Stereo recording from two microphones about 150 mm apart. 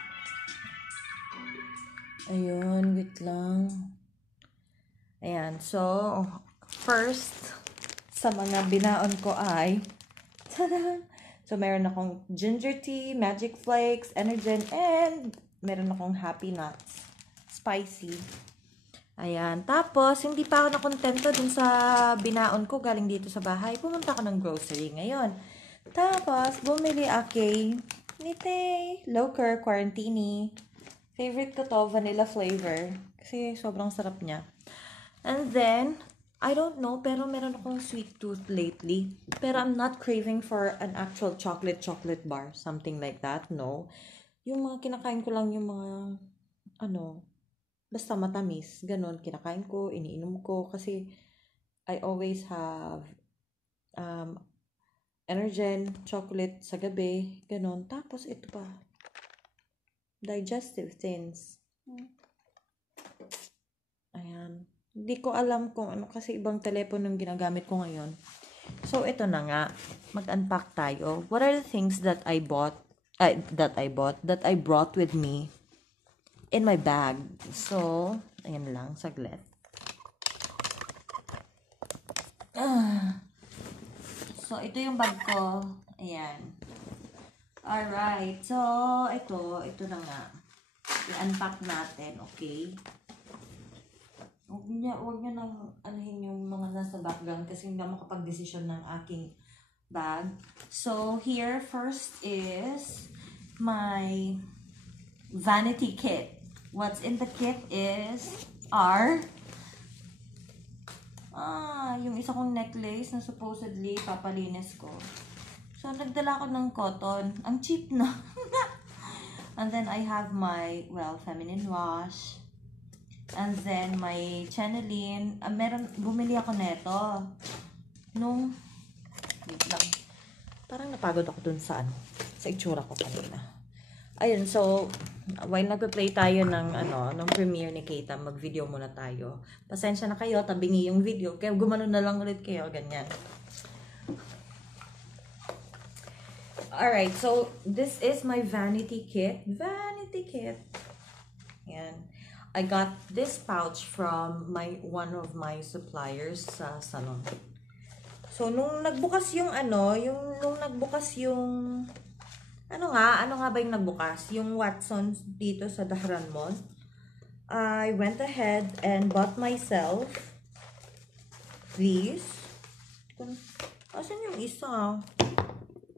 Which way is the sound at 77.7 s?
5° left (ahead or behind).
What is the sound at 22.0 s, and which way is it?
A woman's voice, 20° left (ahead or behind).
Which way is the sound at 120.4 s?
15° right (ahead or behind).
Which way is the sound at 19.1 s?
10° left (ahead or behind).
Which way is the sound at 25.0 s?
15° left (ahead or behind).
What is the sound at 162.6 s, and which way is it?
A woman's voice, 5° left (ahead or behind).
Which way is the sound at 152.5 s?
Centre (ahead or behind).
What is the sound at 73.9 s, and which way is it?
Speech, 15° left (ahead or behind).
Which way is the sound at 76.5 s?
35° left (ahead or behind).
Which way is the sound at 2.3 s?
40° left (ahead or behind).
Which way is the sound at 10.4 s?
10° right (ahead or behind).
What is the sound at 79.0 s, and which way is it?
Speech, centre (ahead or behind).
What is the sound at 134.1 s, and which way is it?
Speech, 15° left (ahead or behind).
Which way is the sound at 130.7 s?
10° left (ahead or behind).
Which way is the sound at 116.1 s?
15° right (ahead or behind).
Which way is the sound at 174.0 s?
Centre (ahead or behind).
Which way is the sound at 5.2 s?
10° left (ahead or behind).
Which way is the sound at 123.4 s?
15° right (ahead or behind).